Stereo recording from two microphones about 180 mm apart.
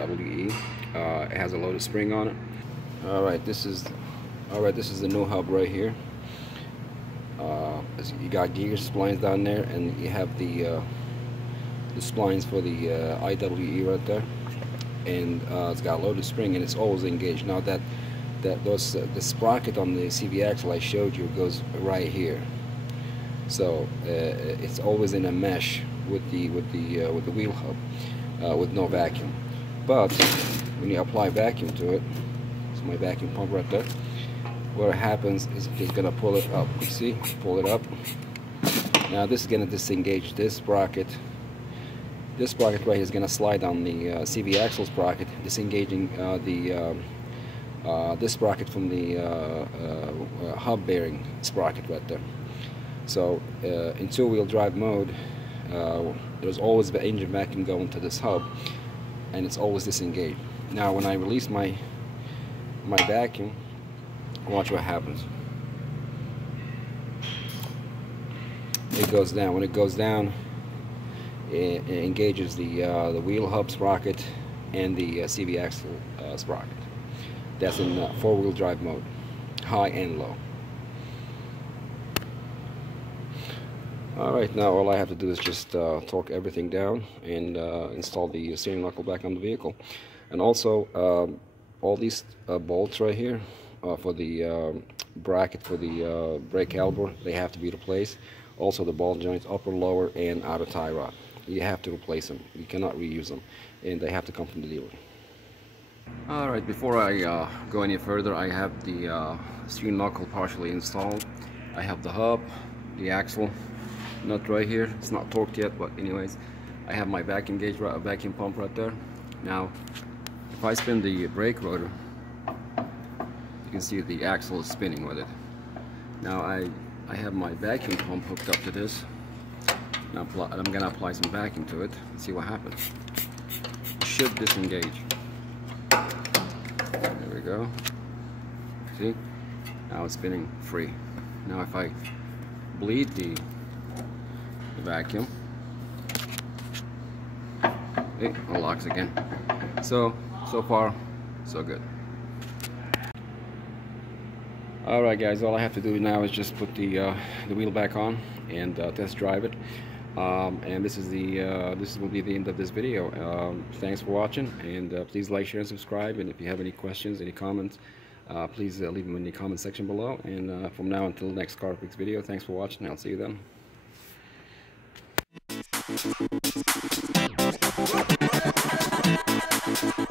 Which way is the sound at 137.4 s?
Centre (ahead or behind).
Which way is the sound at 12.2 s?
Centre (ahead or behind).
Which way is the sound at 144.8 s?
Centre (ahead or behind).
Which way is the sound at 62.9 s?
Centre (ahead or behind).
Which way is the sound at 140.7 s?
5° right (ahead or behind).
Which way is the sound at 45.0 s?
Centre (ahead or behind).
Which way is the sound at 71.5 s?
Centre (ahead or behind).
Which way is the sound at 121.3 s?
5° right (ahead or behind).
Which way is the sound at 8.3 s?
Centre (ahead or behind).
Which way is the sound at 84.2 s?
5° right (ahead or behind).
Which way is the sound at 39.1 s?
5° left (ahead or behind).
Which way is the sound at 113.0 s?
Centre (ahead or behind).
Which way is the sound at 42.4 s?
Centre (ahead or behind).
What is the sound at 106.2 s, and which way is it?
Speech, centre (ahead or behind).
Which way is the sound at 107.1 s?
20° right (ahead or behind).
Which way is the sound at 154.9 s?
Centre (ahead or behind).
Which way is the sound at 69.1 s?
Centre (ahead or behind).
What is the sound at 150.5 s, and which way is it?
Speech, 10° right (ahead or behind).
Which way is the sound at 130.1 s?
5° left (ahead or behind).